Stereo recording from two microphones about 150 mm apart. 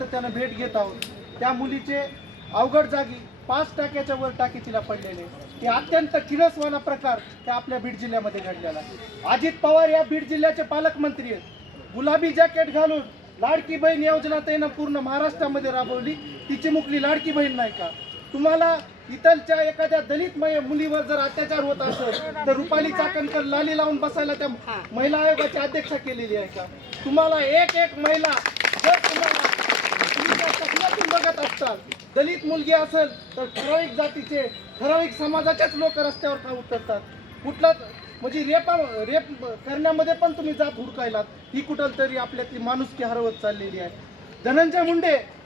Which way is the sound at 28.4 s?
75° right (ahead or behind).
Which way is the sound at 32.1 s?
40° right (ahead or behind).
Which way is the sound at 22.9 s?
15° right (ahead or behind).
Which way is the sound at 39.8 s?
30° right (ahead or behind).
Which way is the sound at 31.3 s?
60° right (ahead or behind).